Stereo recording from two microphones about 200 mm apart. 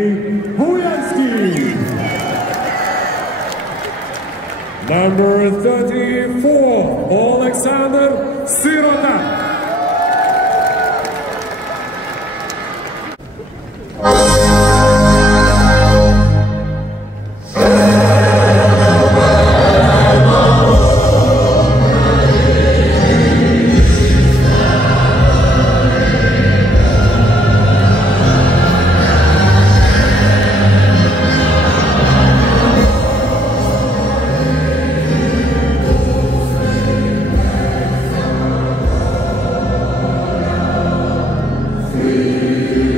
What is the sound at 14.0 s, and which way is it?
Music, centre (ahead or behind).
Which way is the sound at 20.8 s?
15° left (ahead or behind).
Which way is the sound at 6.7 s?
65° left (ahead or behind).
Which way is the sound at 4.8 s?
45° left (ahead or behind).